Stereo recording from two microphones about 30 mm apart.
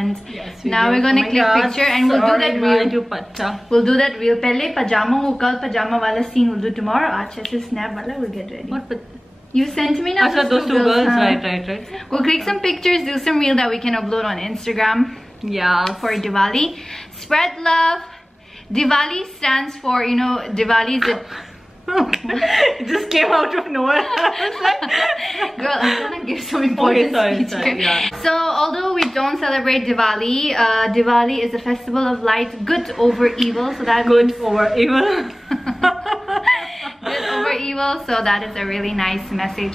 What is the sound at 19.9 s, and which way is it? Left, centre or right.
A woman's voice, centre.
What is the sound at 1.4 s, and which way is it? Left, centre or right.
A woman's voice, centre.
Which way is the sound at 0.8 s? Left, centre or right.
Centre.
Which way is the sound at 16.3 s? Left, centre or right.
Centre.